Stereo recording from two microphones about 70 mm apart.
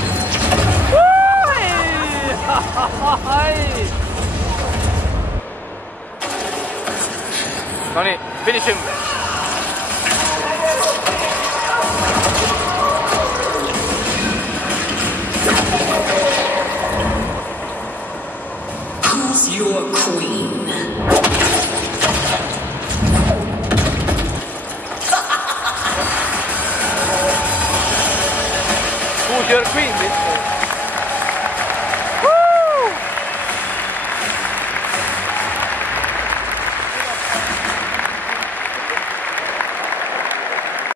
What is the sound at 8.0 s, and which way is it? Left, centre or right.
Vehicle, right.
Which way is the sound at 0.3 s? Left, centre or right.
Right.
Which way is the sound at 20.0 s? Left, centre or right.
Left.